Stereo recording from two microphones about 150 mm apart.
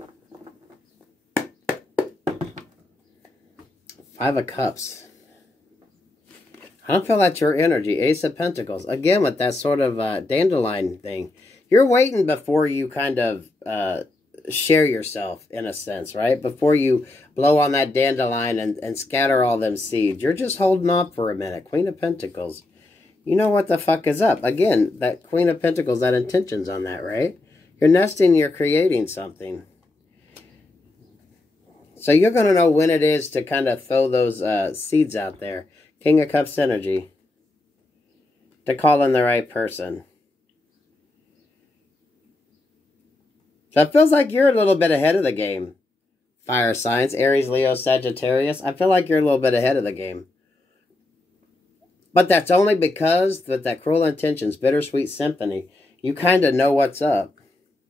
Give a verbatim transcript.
Five of Cups. I don't feel that's your energy. Ace of Pentacles. Again, with that sort of uh, dandelion thing. You're waiting before you kind of uh, share yourself, in a sense, right? Before you blow on that dandelion and, and scatter all them seeds. You're just holding off for a minute. Queen of Pentacles. You know what the fuck is up. Again, that Queen of Pentacles, that intention's on that, right? You're nesting, you're creating something. So you're going to know when it is to kind of throw those uh, seeds out there. King of Cups energy. To call in the right person. So it feels like you're a little bit ahead of the game. Fire signs, Aries, Leo, Sagittarius. I feel like you're a little bit ahead of the game. But that's only because with that Cruel Intentions, Bittersweet Symphony, you kind of know what's up.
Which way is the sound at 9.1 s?
40° left (ahead or behind).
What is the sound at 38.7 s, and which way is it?
Speech, 15° left (ahead or behind).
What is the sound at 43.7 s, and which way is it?
Speech, 10° left (ahead or behind).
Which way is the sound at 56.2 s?
15° left (ahead or behind).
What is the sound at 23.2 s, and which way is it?
Speech, 15° left (ahead or behind).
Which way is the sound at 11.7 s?
20° left (ahead or behind).